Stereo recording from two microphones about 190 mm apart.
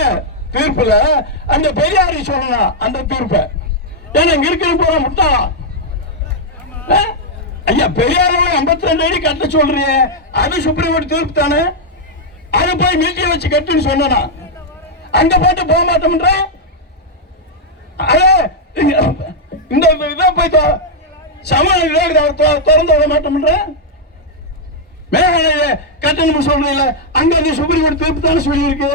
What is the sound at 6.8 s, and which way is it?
A man's voice, 55° left (ahead or behind).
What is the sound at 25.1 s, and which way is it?
A man's voice, 60° left (ahead or behind).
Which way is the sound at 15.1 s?
60° left (ahead or behind).